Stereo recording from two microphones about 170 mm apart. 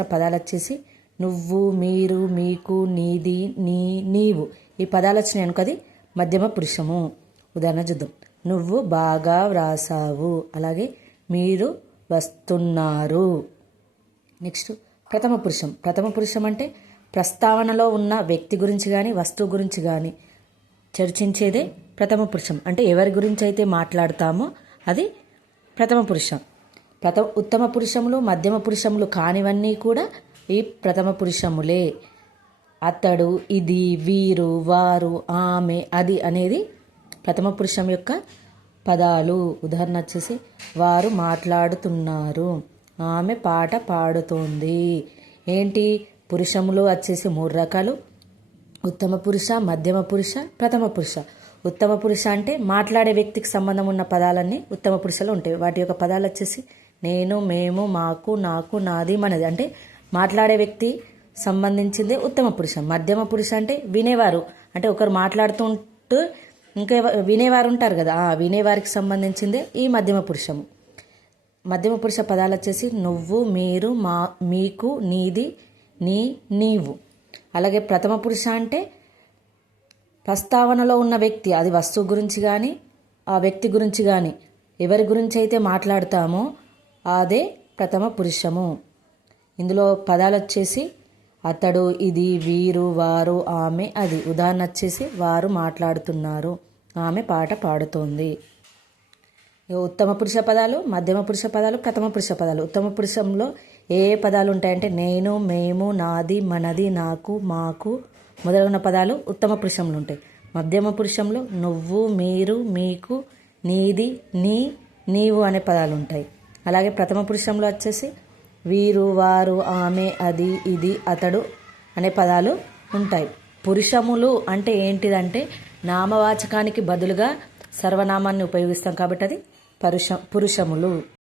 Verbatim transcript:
పదాలు వచ్చేసి నువ్వు, మీరు, మీకు, నీది, నీ, నీవు ఈ పదాలు వచ్చినాయి అనుకో అది మధ్యమ పురుషము. ఉదాహరణ చూద్దాం. నువ్వు బాగా వ్రాసావు, అలాగే మీరు వస్తున్నారు. నెక్స్ట్ ప్రథమ పురుషం. ప్రథమ పురుషం అంటే ప్రస్తావనలో ఉన్న వ్యక్తి గురించి కానీ వస్తువు గురించి కానీ చర్చించేదే ప్రథమ పురుషం. అంటే ఎవరి గురించి అయితే మాట్లాడతామో అది ప్రథమ పురుషం. ప్రథమ ఉత్తమ పురుషములు, మధ్యమ పురుషములు కానివన్నీ కూడా ఈ ప్రథమ పురుషములే. అతడు, ఇది, వీరు, వారు, ఆమె, అది అనేది ప్రథమ పురుషం యొక్క పదాలు. ఉదాహరణ వచ్చేసి వారు మాట్లాడుతున్నారు, ఆమె పాట పాడుతోంది. ఏంటి పురుషములు వచ్చేసి మూడు రకాలు: ఉత్తమ పురుష, మధ్యమ పురుష, ప్రథమ పురుష. ఉత్తమ పురుష అంటే మాట్లాడే వ్యక్తికి సంబంధం ఉన్న పదాలన్నీ ఉత్తమ పురుషలో ఉంటాయి. వాటి యొక్క పదాలు వచ్చేసి నేను, మేము, మాకు, నాకు, నాది, మనది. అంటే మాట్లాడే వ్యక్తి సంబంధించిందే ఉత్తమ పురుషం. మధ్యమ పురుష అంటే వినేవారు, అంటే ఒకరు మాట్లాడుతుంటూ ఇంకా వినేవారు ఉంటారు కదా, ఆ వినేవారికి సంబంధించిందే ఈ మధ్యమ పురుషము. మధ్యమ పురుష పదాలు వచ్చేసి నువ్వు, మీరు, మా, మీకు, నీది, నీ, నీవు. అలాగే ప్రథమ పురుష అంటే ప్రస్తావనలో ఉన్న వ్యక్తి, అది వస్తువు గురించి కానీ ఆ వ్యక్తి గురించి కానీ ఎవరి గురించి అయితే మాట్లాడతామో అదే ప్రథమ పురుషము. ఇందులో పదాలు వచ్చేసి అతడు, ఇది, వీరు, వారు, ఆమె, అది. ఉదాహరణ వచ్చేసి వారు మాట్లాడుతున్నారు, ఆమె పాట పాడుతోంది. ఉత్తమ పురుష పదాలు, మధ్యమ పురుష పదాలు, ప్రథమ పురుష పదాలు. ఉత్తమ పురుషంలో ఏ ఏ పదాలు ఉంటాయంటే నేను, మేము, నాది, మనది, నాకు, మాకు మొదలైన పదాలు ఉత్తమ పురుషంలో ఉంటాయి. మధ్యమ పురుషంలో నువ్వు, మీరు, మీకు, నీది, నీ, నీవు అనే పదాలు ఉంటాయి. అలాగే ప్రథమ పురుషంలో వచ్చేసి వీరు, వారు, ఆమె, అది, ఇది, అతడు అనే పదాలు ఉంటాయి. పురుషములు అంటే ఏంటిదంటే నామవాచకానికి బదులుగా సర్వనామాన్ని ఉపయోగిస్తాం కాబట్టి అది పరుష పురుషములు.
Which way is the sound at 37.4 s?
20° right (ahead or behind).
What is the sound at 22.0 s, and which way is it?
Speech, 25° right (ahead or behind).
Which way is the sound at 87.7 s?
20° right (ahead or behind).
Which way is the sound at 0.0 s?
20° right (ahead or behind).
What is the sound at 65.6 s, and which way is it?
A woman's voice, 15° right (ahead or behind).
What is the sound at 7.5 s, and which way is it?
Speech, 20° right (ahead or behind).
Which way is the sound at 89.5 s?
20° right (ahead or behind).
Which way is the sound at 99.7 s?
15° right (ahead or behind).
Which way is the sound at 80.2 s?
20° right (ahead or behind).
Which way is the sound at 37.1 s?
25° right (ahead or behind).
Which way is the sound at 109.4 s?
10° right (ahead or behind).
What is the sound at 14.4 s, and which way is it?
Speech, 20° right (ahead or behind).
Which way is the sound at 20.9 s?
25° right (ahead or behind).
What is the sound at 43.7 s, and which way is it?
A woman's voice, 25° right (ahead or behind).